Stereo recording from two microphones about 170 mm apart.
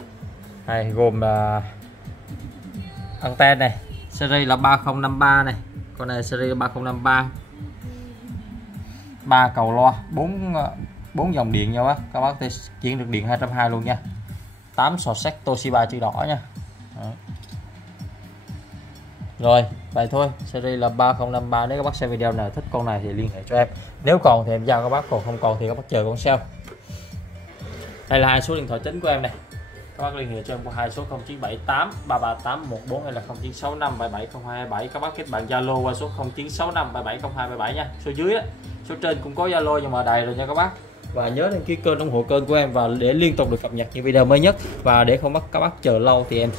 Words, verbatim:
Này, gồm uh, anten này, series là ba không năm ba này, con này series là ba không năm ba, ba cầu loa, bốn bốn dòng điện nhau á, các bác có thể chuyển được điện hai trăm hai mươi luôn nha. tám sò sách Toshiba chữ đỏ nha. Đó. Rồi vậy thôi, series là ba không năm ba. Nếu các bác xem video nào thích con này thì liên hệ cho em, nếu còn thì em giao các bác, còn không còn thì các bác chờ con sau. Đây là hai số điện thoại chính của em này, các bác liên hệ cho em qua hai số không chín bảy tám ba ba tám một bốn hay là không chín sáu năm bảy bảy không hai bảy. Các bác kết bạn Zalo qua số không chín sáu năm bảy bảy không hai bảy nha. Số dưới á, số trên cũng có Zalo nhưng mà đầy rồi nha các bác. Và nhớ đăng ký kênh, ủng hộ kênh của em và để liên tục được cập nhật những video mới nhất, và để không bắt các bác chờ lâu thì em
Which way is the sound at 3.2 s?
15° left (ahead or behind).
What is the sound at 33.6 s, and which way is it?
A man's voice, 25° left (ahead or behind).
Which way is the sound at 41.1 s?
45° left (ahead or behind).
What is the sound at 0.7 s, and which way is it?
A man's voice, 10° left (ahead or behind).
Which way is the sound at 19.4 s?
35° left (ahead or behind).